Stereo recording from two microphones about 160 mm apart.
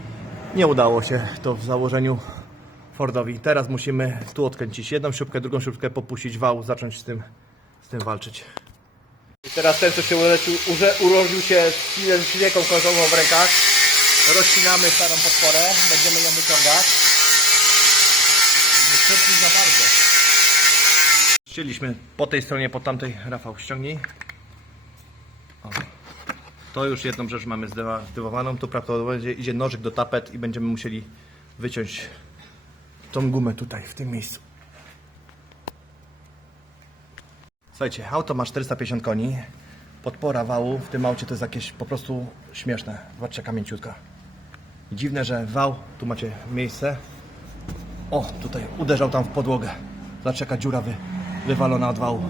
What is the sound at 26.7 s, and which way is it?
Speech, 5° right (ahead or behind).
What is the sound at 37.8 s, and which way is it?
Speech, centre (ahead or behind).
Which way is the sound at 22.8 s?
5° right (ahead or behind).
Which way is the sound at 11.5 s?
15° left (ahead or behind).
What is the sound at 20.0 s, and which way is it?
Tools, centre (ahead or behind).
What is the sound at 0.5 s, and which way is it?
A man's voice, 10° right (ahead or behind).